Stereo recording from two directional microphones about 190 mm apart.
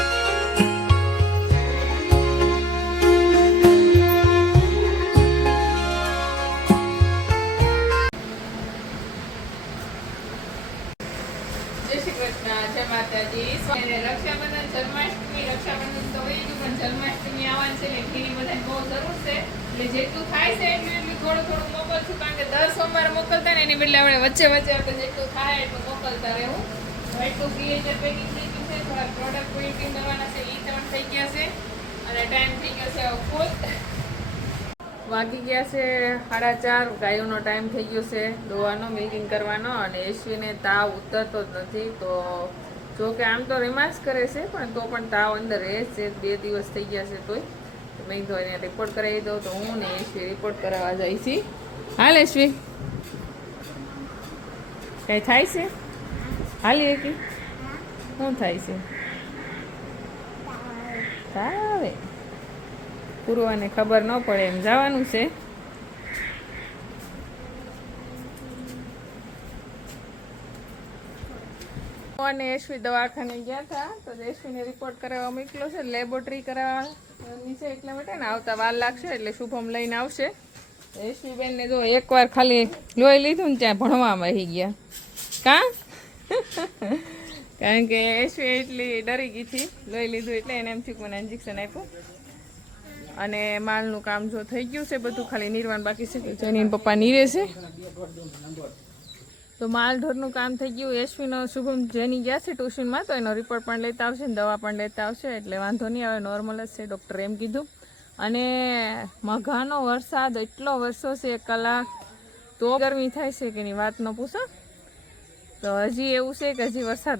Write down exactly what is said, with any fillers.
રક્ષાબંધન જન્માષ્ટમી રક્ષાબંધન તો વહી ગયું પણ જન્માષ્ટમી આવવાની છે એટલે ઘીની બધાને બહુ જરૂર છે એટલે જેટલું થાય છે એટલું એટલું થોડું થોડું મોકલશું કારણ કે દર સોમવારે મોકલતા ને એની બદલે આપણે વચ્ચે વચ્ચે આપણે જેટલું થાય એટલું મોકલતા રહેવું એટલું ઘી એટલે પેકિંગ થઈ ગયું છે થોડા પ્રોડક્ટ પેકિંગ કરવાના છે એ ત્રણ થઈ ગયા છે અને ટાઈમ થઈ ગયો છે ફૂલ વાગી ગયા છે સાડા ચાર ગાયોનો ટાઈમ થઈ ગયો છે દોવાનો મિલ્કિંગ કરવાનો અને એશ્વીને તાવ ઉતરતો જ નથી તો જો કે આમ તો રિમાસ કરે છે પણ તો પણ તાવ અંદર રહે છે બે દિવસ થઈ ગયા છે તોય મેં તો એને રિપોર્ટ કરાવી દઉં તો હું ને એશ્વી રિપોર્ટ કરાવવા જાય છે હાલ એશ્વી કઈ થાય છે હાલી કે શું થાય છે તાવે પૂરવાને ખબર ન પડે એમ જવાનું છે અને એશ્વી દવાખાને ગયા હતા તો એશ્વીને રિપોર્ટ કરાવવા મોકલ્યો છે લેબોરેટરી કરાવવાની છે એટલા માટે ને આવતા વાર લાગશે એટલે શુભમ લઈને આવશે એશ્વી બેનને જો એકવાર ખાલી લોહી લીધું ને ત્યાં ભણવામાં રહી ગયા કાં કારણ કે એશ્વી એટલી ડરી ગઈ હતી લોહી લીધું એટલે એને એમથી મને ઇન્જેક્શન આપ્યું અને માલનું કામ જો થઈ ગયું છે બધું ખાલી નિર્વાણ બાકી છે તો જઈને પપ્પા નીરે છે તો માલ ઢોરનું કામ થઈ ગયું એશ્વીનો શુભમ જેની ગયા છે ટ્યુશનમાં તો એનો રિપોર્ટ પણ લેતા આવશે ને દવા પણ લેતા આવશે એટલે વાંધો નહીં આવે નોર્મલ જ છે ડૉક્ટરે એમ કીધું અને મઘાનો વરસાદ એટલો વરસો છે એક કલાક તો ગરમી થાય છે કે એની વાત ન પૂછો તો હજી એવું છે કે હજી વરસાદ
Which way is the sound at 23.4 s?
70° left (ahead or behind).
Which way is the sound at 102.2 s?
15° left (ahead or behind).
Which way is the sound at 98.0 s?
25° left (ahead or behind).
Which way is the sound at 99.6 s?
20° left (ahead or behind).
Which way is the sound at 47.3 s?
15° left (ahead or behind).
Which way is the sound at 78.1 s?
10° left (ahead or behind).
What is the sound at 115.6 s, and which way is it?
Speech, 20° left (ahead or behind).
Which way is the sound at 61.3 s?
15° left (ahead or behind).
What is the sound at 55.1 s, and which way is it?
Speech, 10° left (ahead or behind).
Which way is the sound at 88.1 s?
15° left (ahead or behind).